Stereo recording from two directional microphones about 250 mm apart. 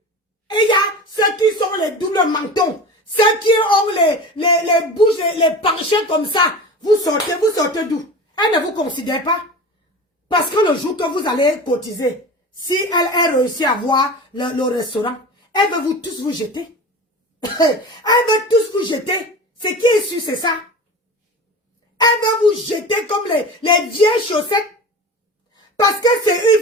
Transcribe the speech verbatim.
Et il y a ceux qui sont les doubles mentons, ceux qui ont les, les, les bouches, les, les penchants comme ça. Vous sortez, vous sortez d'où? Elle ne vous considère pas. Parce que le jour que vous allez cotiser, si elle, elle réussit à voir le, le restaurant, elle veut vous tous vous jeter. Elle veut tous vous jeter. Ce qui est sûr, c'est ça. Elle veut vous jeter comme les, les vieilles chaussettes. Parce que c'est une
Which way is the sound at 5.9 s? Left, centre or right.
Centre.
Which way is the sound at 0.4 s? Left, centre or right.
Centre.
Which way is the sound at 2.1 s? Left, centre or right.
Centre.